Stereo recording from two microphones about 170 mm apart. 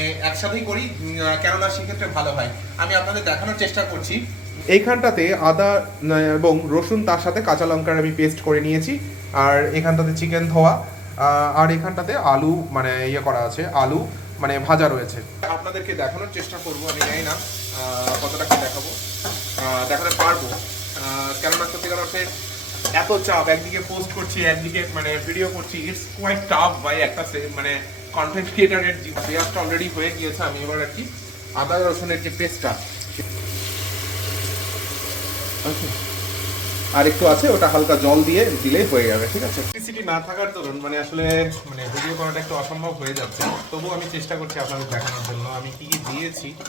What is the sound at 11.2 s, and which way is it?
Speech, 5° left (ahead or behind).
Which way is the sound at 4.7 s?
5° right (ahead or behind).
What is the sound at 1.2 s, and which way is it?
Speech, 15° right (ahead or behind).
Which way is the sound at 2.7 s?
20° right (ahead or behind).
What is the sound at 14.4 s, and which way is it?
Speech, 5° right (ahead or behind).